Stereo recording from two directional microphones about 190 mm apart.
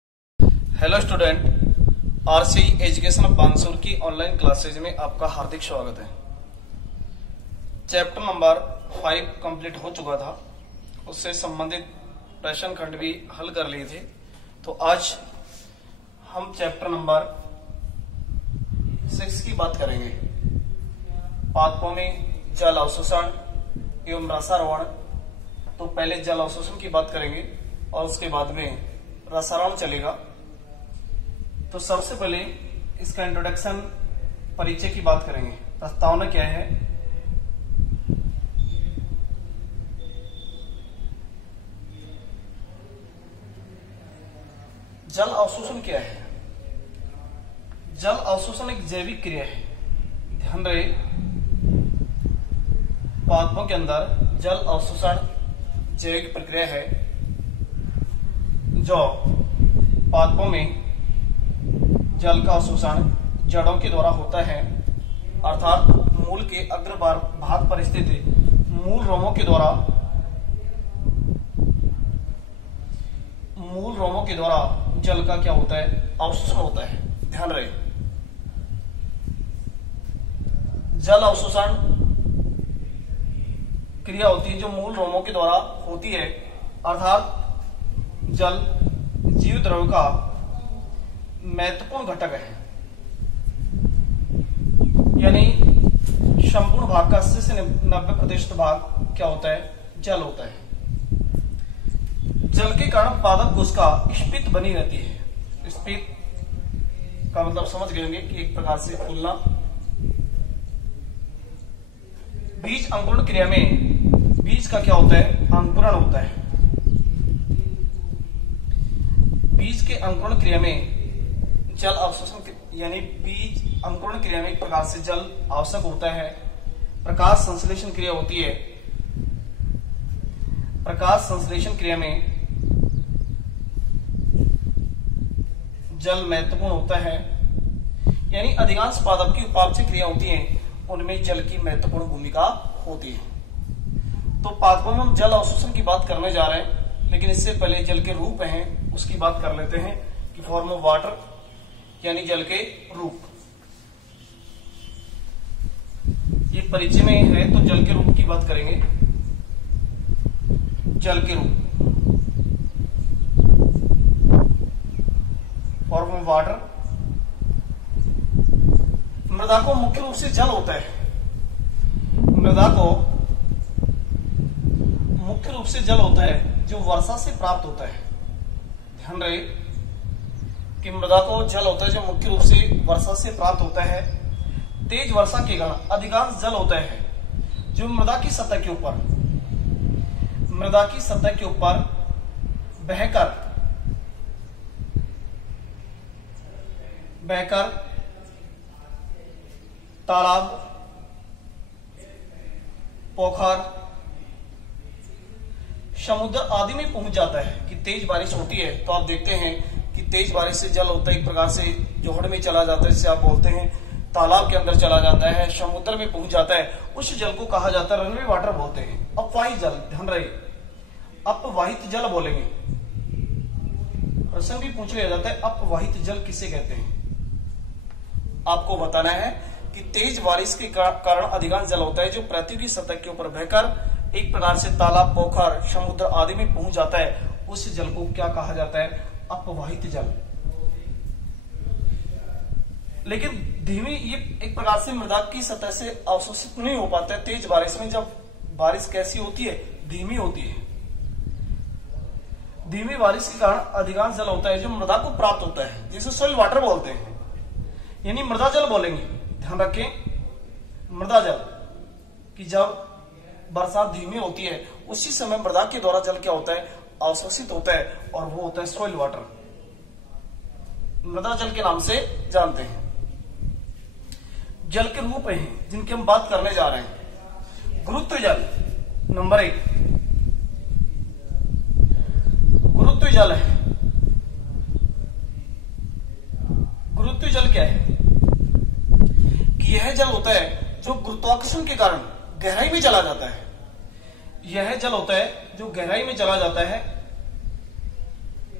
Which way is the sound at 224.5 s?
5° left (ahead or behind).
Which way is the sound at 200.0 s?
5° right (ahead or behind).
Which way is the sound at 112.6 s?
Centre (ahead or behind).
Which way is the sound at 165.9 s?
10° right (ahead or behind).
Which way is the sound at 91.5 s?
5° right (ahead or behind).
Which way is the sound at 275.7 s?
10° right (ahead or behind).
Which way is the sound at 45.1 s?
10° right (ahead or behind).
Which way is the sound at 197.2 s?
Centre (ahead or behind).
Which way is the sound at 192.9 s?
5° right (ahead or behind).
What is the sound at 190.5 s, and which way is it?
A man's voice, 5° right (ahead or behind).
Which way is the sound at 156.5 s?
10° right (ahead or behind).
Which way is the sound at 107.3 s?
5° right (ahead or behind).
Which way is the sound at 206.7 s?
Centre (ahead or behind).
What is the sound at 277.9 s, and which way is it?
Speech, 15° right (ahead or behind).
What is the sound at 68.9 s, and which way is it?
A man's voice, centre (ahead or behind).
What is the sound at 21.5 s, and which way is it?
A man's voice, 10° right (ahead or behind).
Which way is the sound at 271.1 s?
Centre (ahead or behind).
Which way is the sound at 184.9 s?
5° right (ahead or behind).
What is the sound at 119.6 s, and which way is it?
A man's voice, centre (ahead or behind).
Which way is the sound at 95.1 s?
10° right (ahead or behind).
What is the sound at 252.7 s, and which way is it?
Speech, 5° right (ahead or behind).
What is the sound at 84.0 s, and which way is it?
A man's voice, 5° right (ahead or behind).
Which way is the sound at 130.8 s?
5° right (ahead or behind).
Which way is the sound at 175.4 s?
Centre (ahead or behind).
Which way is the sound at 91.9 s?
5° right (ahead or behind).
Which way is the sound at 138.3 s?
5° right (ahead or behind).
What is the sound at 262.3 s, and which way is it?
A man's voice, centre (ahead or behind).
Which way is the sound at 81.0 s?
5° right (ahead or behind).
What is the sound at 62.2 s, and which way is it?
A man's voice, centre (ahead or behind).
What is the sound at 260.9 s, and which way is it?
A man's voice, centre (ahead or behind).